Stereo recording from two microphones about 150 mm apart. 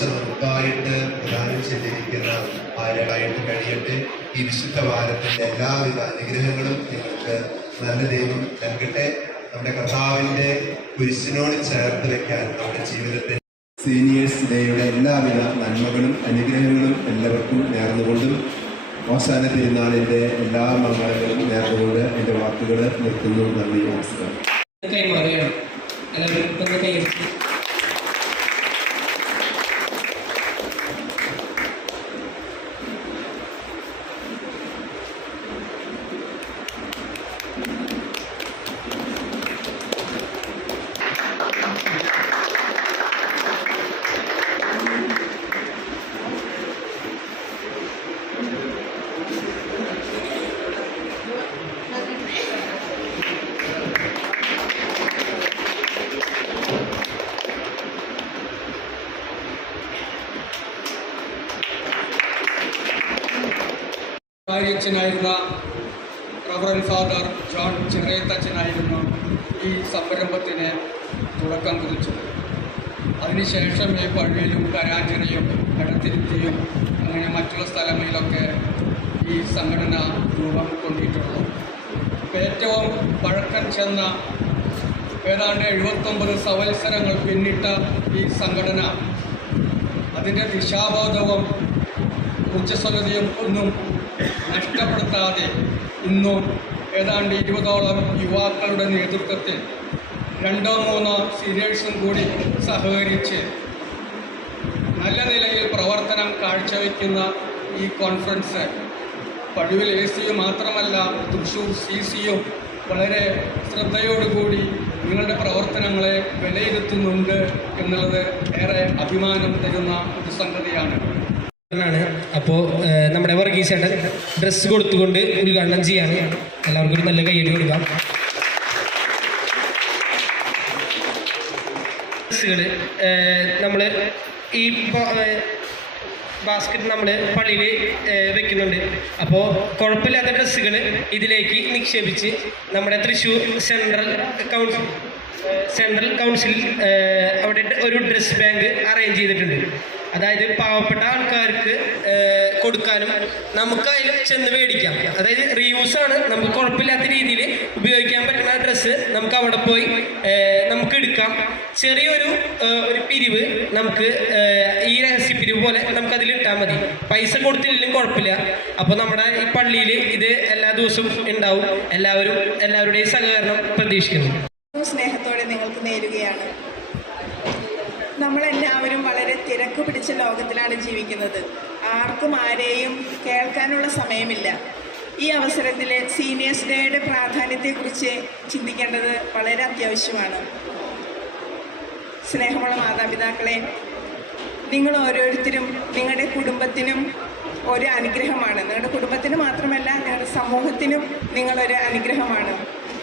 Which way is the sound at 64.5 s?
40° left (ahead or behind).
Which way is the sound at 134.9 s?
50° left (ahead or behind).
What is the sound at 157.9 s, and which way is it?
A man's voice, 40° left (ahead or behind).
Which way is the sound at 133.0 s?
80° left.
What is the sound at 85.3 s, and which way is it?
A man's voice, 40° left (ahead or behind).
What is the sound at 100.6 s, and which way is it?
A man's voice, 40° left (ahead or behind).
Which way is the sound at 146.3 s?
90° left.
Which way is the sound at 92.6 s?
40° left (ahead or behind).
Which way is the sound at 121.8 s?
50° left (ahead or behind).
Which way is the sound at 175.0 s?
50° left (ahead or behind).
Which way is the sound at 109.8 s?
40° left (ahead or behind).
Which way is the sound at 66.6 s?
40° left (ahead or behind).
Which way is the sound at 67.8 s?
40° left (ahead or behind).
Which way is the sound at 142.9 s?
90° left.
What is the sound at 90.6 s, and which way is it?
A man's voice, 40° left (ahead or behind).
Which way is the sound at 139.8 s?
90° left.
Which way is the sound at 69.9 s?
35° left (ahead or behind).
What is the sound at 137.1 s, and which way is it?
A man's voice, 85° left.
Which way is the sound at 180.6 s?
50° left (ahead or behind).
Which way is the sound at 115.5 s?
40° left (ahead or behind).